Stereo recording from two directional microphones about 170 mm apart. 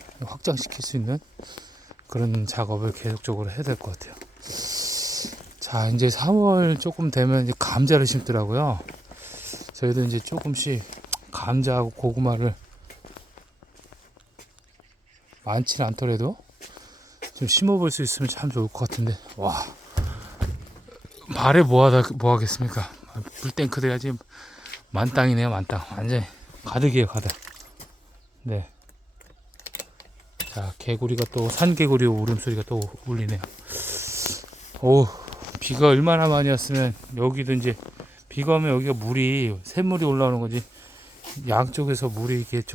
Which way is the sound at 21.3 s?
5° right (ahead or behind).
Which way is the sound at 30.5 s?
Centre (ahead or behind).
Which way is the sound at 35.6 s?
5° right (ahead or behind).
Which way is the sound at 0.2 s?
20° right (ahead or behind).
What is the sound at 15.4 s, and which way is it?
Speech, 25° right (ahead or behind).